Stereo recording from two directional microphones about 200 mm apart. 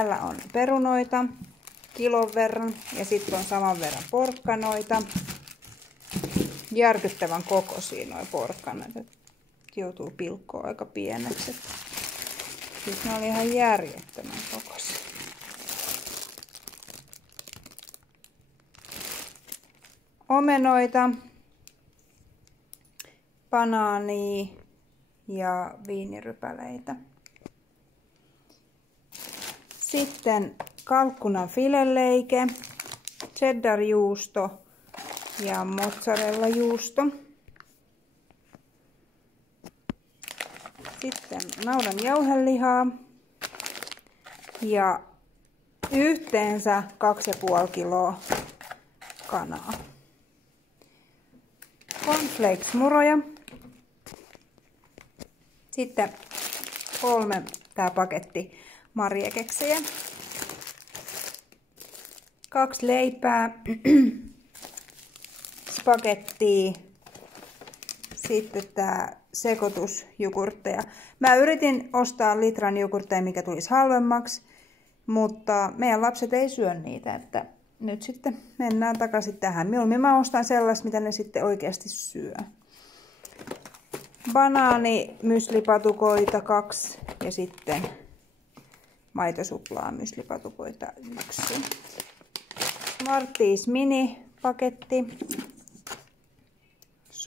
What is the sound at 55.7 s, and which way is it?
Speech, 5° left (ahead or behind).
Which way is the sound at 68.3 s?
15° left (ahead or behind).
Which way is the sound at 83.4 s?
Centre (ahead or behind).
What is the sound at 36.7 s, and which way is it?
Speech, 5° left (ahead or behind).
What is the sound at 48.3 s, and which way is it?
Chopping, centre (ahead or behind).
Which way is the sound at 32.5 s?
10° right (ahead or behind).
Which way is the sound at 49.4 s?
10° left (ahead or behind).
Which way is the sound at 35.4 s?
5° left (ahead or behind).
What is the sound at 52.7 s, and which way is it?
Speech, 10° left (ahead or behind).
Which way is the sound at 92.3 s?
10° left (ahead or behind).